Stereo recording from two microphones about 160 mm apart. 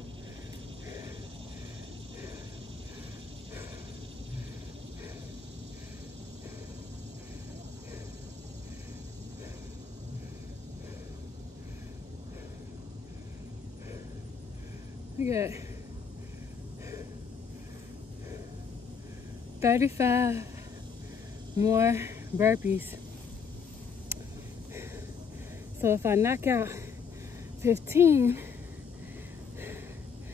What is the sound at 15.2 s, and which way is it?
Speech, 20° right (ahead or behind).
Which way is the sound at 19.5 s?
20° right (ahead or behind).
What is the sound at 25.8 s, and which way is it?
Speech, 15° right (ahead or behind).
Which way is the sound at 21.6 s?
20° right (ahead or behind).